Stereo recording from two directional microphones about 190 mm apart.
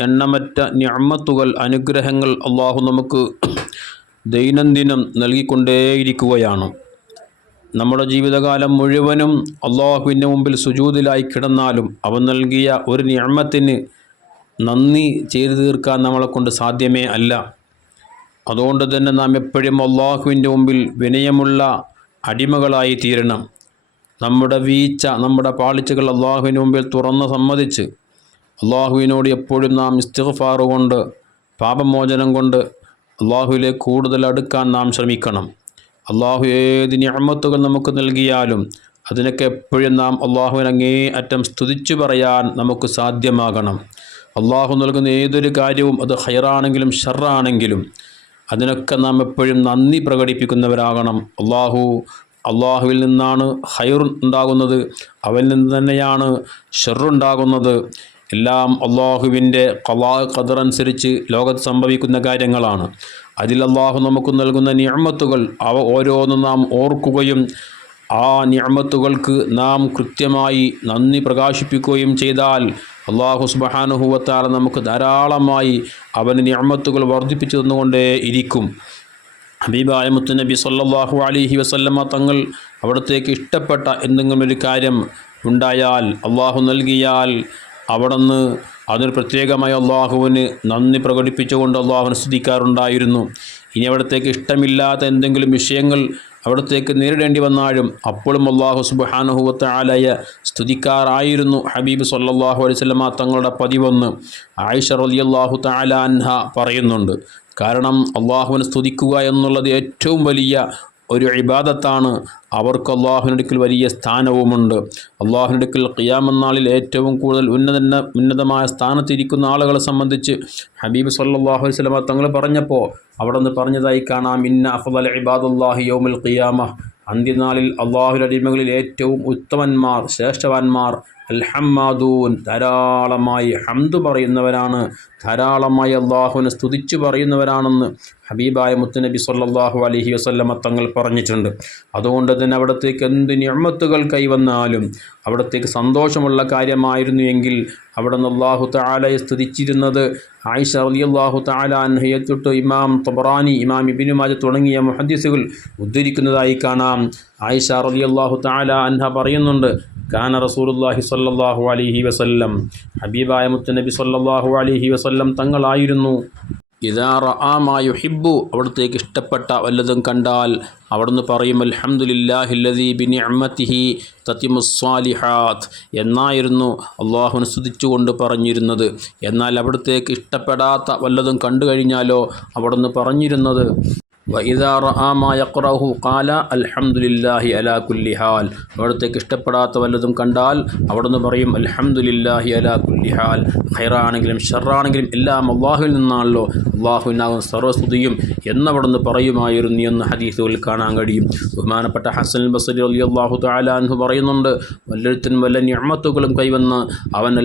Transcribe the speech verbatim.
എണ്ണമറ്റ നിഅമത്തുകൾ അനുഗ്രഹങ്ങൾ അള്ളാഹു നമുക്ക് ദൈനംദിനം നൽകിക്കൊണ്ടേയിരിക്കുകയാണ്. നമ്മുടെ ജീവിതകാലം മുഴുവനും അള്ളാഹുവിൻ്റെ മുമ്പിൽ സുജൂദിലായി കിടന്നാലും അവൻ നൽകിയ ഒരു നിഅമത്തിന് നന്ദി ചെയ്തു തീർക്കാൻ നമ്മളെക്കൊണ്ട് സാധ്യമേ അല്ല. അതുകൊണ്ട് തന്നെ നാം എപ്പോഴും അള്ളാഹുവിൻ്റെ മുമ്പിൽ വിനയമുള്ള അടിമകളായി തീരണം. നമ്മുടെ വീഴ്ച, നമ്മുടെ പാളിച്ചകൾ അള്ളാഹുവിൻ്റെ മുമ്പിൽ തുറന്ന് സമ്മതിച്ച് അള്ളാഹുവിനോട് എപ്പോഴും നാം ഇസ്തിഗ്ഫാർ കൊണ്ട്, പാപമോചനം കൊണ്ട് അള്ളാഹുവിലേക്ക് കൂടുതൽ അടുക്കാൻ നാം ശ്രമിക്കണം. അള്ളാഹു ഏത് നിഅമത്തുകൾ നമുക്ക് നൽകിയാലും അതിനൊക്കെ എപ്പോഴും നാം അള്ളാഹുവിനെ അങ്ങേ അറ്റം സ്തുതിച്ചു പറയാൻ നമുക്ക് സാധ്യമാകണം. അള്ളാഹു നൽകുന്ന ഏതൊരു കാര്യവും അത് ഖൈറാണെങ്കിലും ഷർറാണെങ്കിലും അതിനൊക്കെ നാം എപ്പോഴും നന്ദി പ്രകടിപ്പിക്കുന്നവരാകണം. അള്ളാഹു അള്ളാഹുവിൽ നിന്നാണ് ഖൈർ ഉണ്ടാകുന്നത്, അവനിൽ നിന്ന് തന്നെയാണ് ഷർറുണ്ടാകുന്നത്. എല്ലാം അള്ളാഹുവിൻ്റെ ഖളാ ഖദർ അനുസരിച്ച് ലോകത്ത് സംഭവിക്കുന്ന കാര്യങ്ങളാണ്. അതിൽ അള്ളാഹു നമുക്ക് നൽകുന്ന നിഅമത്തുകൾ അവ ഓരോന്നും നാം ഓർക്കുകയും ആ നിഅമത്തുകൾക്ക് നാം കൃത്യമായി നന്ദി പ്രകാശിപ്പിക്കുകയും ചെയ്താൽ അള്ളാഹു സുബ്ഹാനഹു വ തആല നമുക്ക് ധാരാളമായി അവന് നിഅമത്തുകൾ വർദ്ധിപ്പിച്ചു തന്നുകൊണ്ടേ ഇരിക്കും. ഹബീബായ മുത്തുനബി സല്ലല്ലാഹു അലൈഹി വസല്ലമ തങ്ങൾ അവിടത്തേക്ക് ഇഷ്ടപ്പെട്ട എന്തെങ്കിലും ഒരു കാര്യം ഉണ്ടായാൽ, അള്ളാഹു നൽകിയാൽ അവിടുന്ന് അതിന് പ്രത്യേകമായി അള്ളാഹുവിന് നന്ദി പ്രകടിപ്പിച്ചുകൊണ്ട് അള്ളാഹുവിനെ സ്തുതിക്കാറുണ്ടായിരുന്നു. ഇനി അവിടത്തേക്ക് ഇഷ്ടമില്ലാത്ത എന്തെങ്കിലും വിഷയങ്ങൾ അവിടത്തേക്ക് നേരിടേണ്ടി വന്നാലും അപ്പോഴും അള്ളാഹു സുബ്ഹാനഹു വ തആലയെ സ്തുതിക്കാറായിരുന്നു ഹബീബ് സല്ലല്ലാഹു അലൈഹി വസല്ലമ തങ്ങളുടെ പതിവെന്ന് ആയിഷ റളിയല്ലാഹു തആല അൻഹ പറയുന്നുണ്ട്. കാരണം അള്ളാഹുവിനെ സ്തുതിക്കുക എന്നുള്ളത് ഏറ്റവും വലിയ ഒരു ഇബാദത്താണ്. അവർക്ക് അള്ളാഹുവിനടുക്കൽ വലിയ സ്ഥാനവുമുണ്ട്. അള്ളാഹുവിനടുക്കൽ ഖിയാമത്ത് നാളിൽ ഏറ്റവും കൂടുതൽ ഉന്നത ഉന്നതമായ സ്ഥാനത്തിരിക്കുന്ന ആളുകളെ സംബന്ധിച്ച് ഹബീബ് സല്ലല്ലാഹു അലൈഹി വസല്ലമ തങ്ങൾ പറഞ്ഞപ്പോൾ അവിടെ നിന്ന് പറഞ്ഞതായി കാണാം, ഇന്ന അഫ്ളൽ ഇബാദുല്ലാഹി യൗമുൽ ഖിയാമ, അന്ത്യനാളിൽ അള്ളാഹുവിൻ്റെ അടിമകളിൽ ഏറ്റവും ഉത്തമന്മാർ, ശ്രേഷ്ഠവാന്മാർ അൽഹമ്മാദൂൻ, ധാരാളമായി ഹംദ് പറയുന്നവരാണ്, ധാരാളമായി അള്ളാഹുവിനെ സ്തുതിച്ചു പറയുന്നവരാണെന്ന് ഹബീബായ മുത്തുനബി സല്ലല്ലാഹു അലൈഹി വസല്ലമ തങ്ങൾ പറഞ്ഞിട്ടുണ്ട്. അതുകൊണ്ട് തന്നെ അവിടത്തേക്ക് എന്ത് നിഅമത്തുകൾ കൈവന്നാലും അവിടത്തേക്ക് സന്തോഷമുള്ള കാര്യമായിരുന്നു എങ്കിൽ അവിടെ നിന്ന് അല്ലാഹു തആലയെ സ്തുതിച്ചിരുന്നത്. ആയിഷ റളിയല്ലാഹു തആല അൻഹയെ തൊട്ട് ഇമാം തബറാനി, ഇമാം ഇബ്നു മാജ തുടങ്ങിയ മുഹദ്ദിസുകൾ ഉദ്ധരിക്കുന്നതായി കാണാം. ആയിഷ റളിയല്ലാഹു തആല അൻഹ പറയുന്നുണ്ട്, കാന റസൂലുള്ളാഹി സ്വല്ലല്ലാഹു അലൈഹി വസല്ലം, ഹബീബായ മുത്തുനബി സ്വല്ലല്ലാഹു അലൈഹി വസല്ലം തങ്ങളായിരുന്നു ഇദാ റആ മാ യുഹിബ്ബു, അവിടത്തേക്ക് ഇഷ്ടപ്പെട്ട വല്ലതും കണ്ടാൽ അവിടുന്ന് പറയും അൽഹംദുലില്ലാഹില്ലദീ ബിനിഅമതിഹി തതിമുസ്സാലിഹാത്ത് എന്നായിരുന്നു അള്ളാഹുവിനെ സ്തുതിച്ചുകൊണ്ട് പറഞ്ഞിരുന്നത്. എന്നാൽ അവിടത്തേക്ക് ഇഷ്ടപ്പെടാത്ത വല്ലതും കണ്ടു കഴിഞ്ഞാലോ അവിടുന്ന് പറഞ്ഞിരുന്നത് വഇദാ റആ മാ യഖറഹു ഖാല അൽഹംദുലില്ലാഹി അലാ കുല്ലി ഹാൽ, അവിടത്തേക്ക് ഇഷ്ടപ്പെടാത്ത വല്ലതും കണ്ടാൽ അവിടുന്ന് പറയും അൽഹംദുലില്ലാഹി അലാ കുല്ലി ഹാൽ, ഖൈറാണെങ്കിലും ഷർറാണെങ്കിലും എല്ലാം അള്ളാഹുവിൽ നിന്നാണല്ലോ, അള്ളാഹുവിനാകുന്ന സർവ്വസ്തുതിയും എന്നവിടുന്ന് പറയുമായിരുന്നു എന്ന് ഹദീസുകളിൽ കാണാൻ കഴിയും. ബഹുമാനപ്പെട്ട ഹസൻ ബസ്രി റളിയല്ലാഹു തആല അൻഹു പറയുന്നുണ്ട്, വല്ലൊരുത്തൻ വല്ല നിഅമത്തുകളും കൈവന്ന് അവൻ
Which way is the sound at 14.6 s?
25° left (ahead or behind).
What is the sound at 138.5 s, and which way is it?
A man's voice, 25° left (ahead or behind).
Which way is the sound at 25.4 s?
35° left (ahead or behind).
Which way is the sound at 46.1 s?
35° left (ahead or behind).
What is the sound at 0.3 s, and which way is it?
A man's voice, 40° left (ahead or behind).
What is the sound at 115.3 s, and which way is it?
Speech, 30° left (ahead or behind).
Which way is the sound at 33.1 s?
35° left (ahead or behind).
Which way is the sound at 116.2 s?
20° left (ahead or behind).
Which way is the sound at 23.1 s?
40° left (ahead or behind).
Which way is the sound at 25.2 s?
25° left (ahead or behind).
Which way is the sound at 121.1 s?
15° left (ahead or behind).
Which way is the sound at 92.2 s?
35° left (ahead or behind).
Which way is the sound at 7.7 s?
30° left (ahead or behind).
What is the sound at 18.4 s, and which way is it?
A man's voice, 40° left (ahead or behind).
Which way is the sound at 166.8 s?
25° left (ahead or behind).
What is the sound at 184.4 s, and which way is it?
Speech, 15° left (ahead or behind).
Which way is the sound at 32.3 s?
25° left (ahead or behind).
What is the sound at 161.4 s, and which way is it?
Speech, 10° left (ahead or behind).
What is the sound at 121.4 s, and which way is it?
Speech, 25° left (ahead or behind).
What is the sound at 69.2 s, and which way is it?
A man's voice, 35° left (ahead or behind).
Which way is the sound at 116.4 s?
30° left (ahead or behind).